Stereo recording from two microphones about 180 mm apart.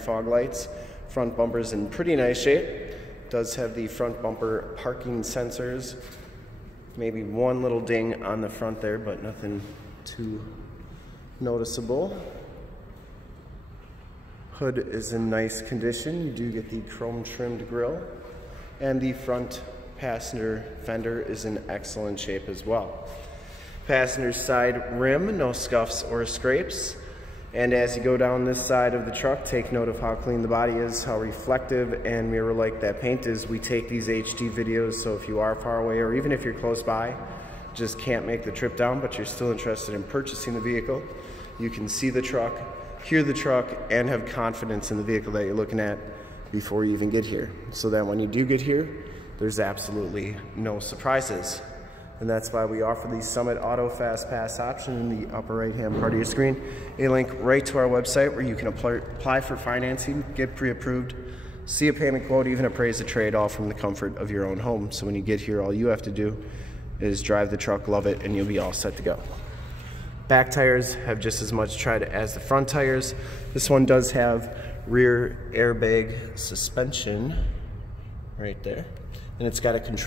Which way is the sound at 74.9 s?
5° left (ahead or behind).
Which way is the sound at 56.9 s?
Centre (ahead or behind).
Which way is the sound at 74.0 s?
15° right (ahead or behind).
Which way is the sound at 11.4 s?
20° left (ahead or behind).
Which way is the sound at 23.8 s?
5° right (ahead or behind).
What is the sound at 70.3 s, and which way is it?
Speech, 20° right (ahead or behind).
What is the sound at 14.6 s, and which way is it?
A man's voice, 10° right (ahead or behind).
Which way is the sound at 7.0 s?
Centre (ahead or behind).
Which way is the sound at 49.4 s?
15° right (ahead or behind).